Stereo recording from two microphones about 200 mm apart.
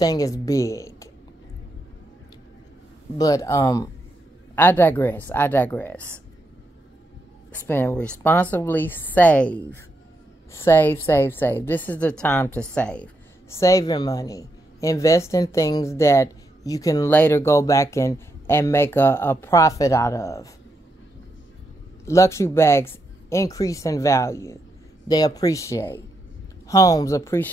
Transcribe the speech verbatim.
thing is big. But um, I digress. I digress. Spend responsibly. Save. Save, save, save. This is the time to save. Save your money. Invest in things that you can later go back and, and make a, a profit out of. Luxury bags increase in value. They appreciate. Homes appreciate.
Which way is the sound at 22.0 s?
15° left (ahead or behind).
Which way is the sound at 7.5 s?
10° left (ahead or behind).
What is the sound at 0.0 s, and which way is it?
A woman's voice, 20° left (ahead or behind).